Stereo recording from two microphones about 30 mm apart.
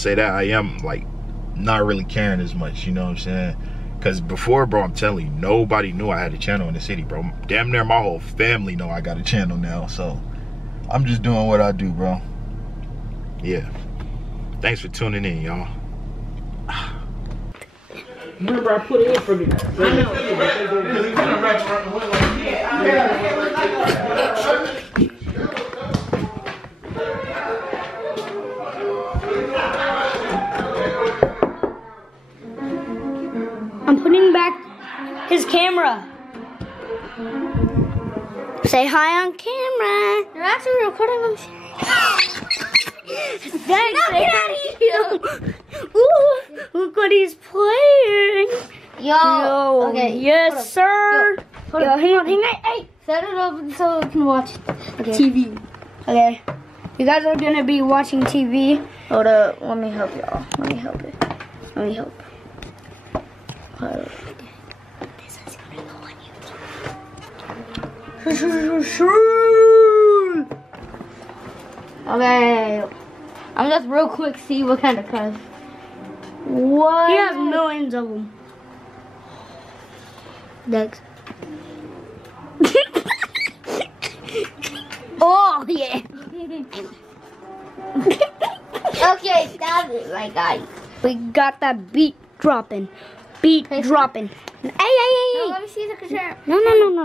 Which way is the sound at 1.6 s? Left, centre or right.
Centre.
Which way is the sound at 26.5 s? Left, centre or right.
Centre.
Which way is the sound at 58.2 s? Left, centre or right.
Centre.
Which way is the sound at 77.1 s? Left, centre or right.
Centre.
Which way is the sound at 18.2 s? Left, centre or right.
Centre.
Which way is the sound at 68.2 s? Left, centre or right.
Left.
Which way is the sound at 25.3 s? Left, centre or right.
Centre.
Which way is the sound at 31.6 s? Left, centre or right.
Left.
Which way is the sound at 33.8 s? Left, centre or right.
Left.